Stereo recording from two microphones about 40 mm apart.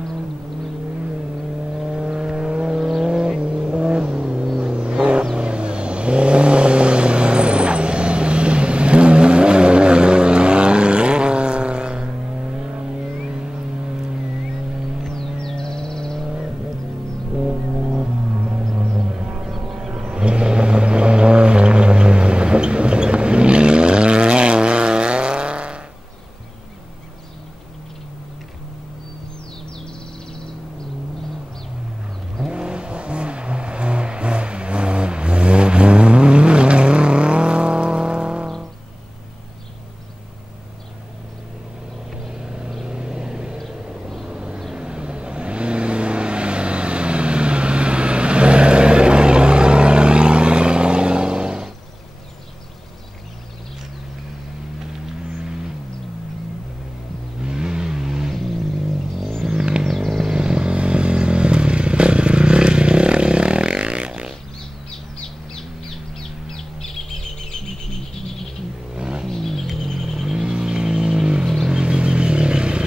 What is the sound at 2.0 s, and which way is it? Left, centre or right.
Vehicle, right.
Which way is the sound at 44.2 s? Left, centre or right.
Right.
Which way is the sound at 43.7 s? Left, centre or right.
Centre.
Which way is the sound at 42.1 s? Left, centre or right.
Centre.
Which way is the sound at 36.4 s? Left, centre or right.
Right.